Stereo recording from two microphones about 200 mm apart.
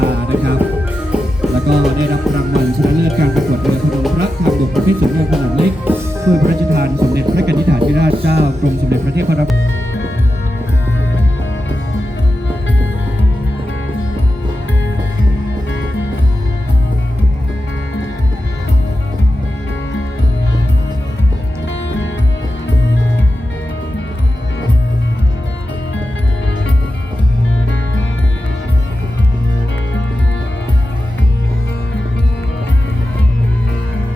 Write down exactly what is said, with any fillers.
นะครับแล้วก็ได้รับรางวัลชนะเลิศการประกวดเรือพนมพระธรรมบกประเภทสุนทรขนาดเล็กถ้วยพระราชทานสมเด็จพระกนิษฐาธิราชเจ้ากรมสมเด็จพระเทพรัตน์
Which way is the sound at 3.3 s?
Centre (ahead or behind).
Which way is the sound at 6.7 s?
55° right (ahead or behind).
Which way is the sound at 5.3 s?
5° right (ahead or behind).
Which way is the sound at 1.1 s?
5° right (ahead or behind).